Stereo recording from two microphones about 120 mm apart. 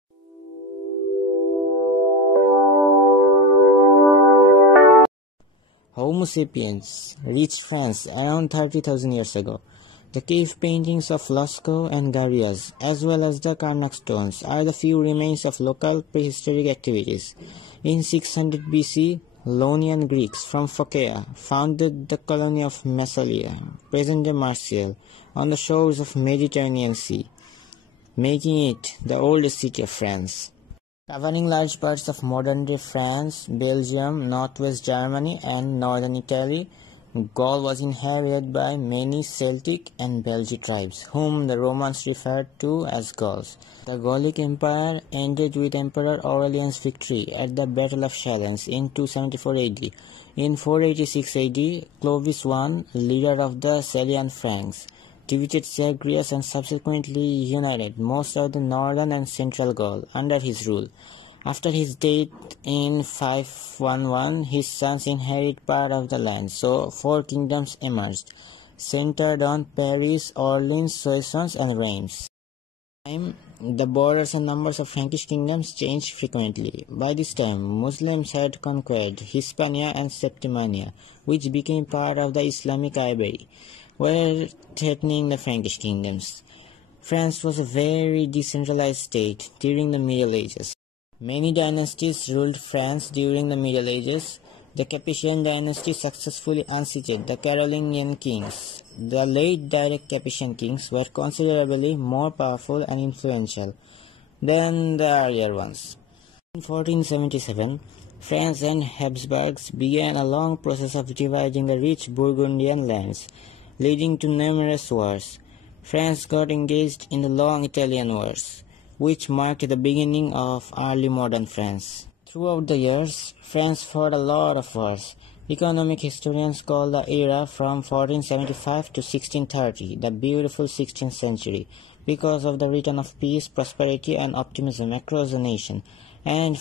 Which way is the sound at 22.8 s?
45° left (ahead or behind).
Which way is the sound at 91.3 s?
50° left (ahead or behind).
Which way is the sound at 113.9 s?
60° left (ahead or behind).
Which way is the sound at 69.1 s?
35° left (ahead or behind).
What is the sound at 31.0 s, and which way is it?
Speech, 35° left (ahead or behind).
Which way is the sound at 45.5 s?
40° left (ahead or behind).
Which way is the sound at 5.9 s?
35° left (ahead or behind).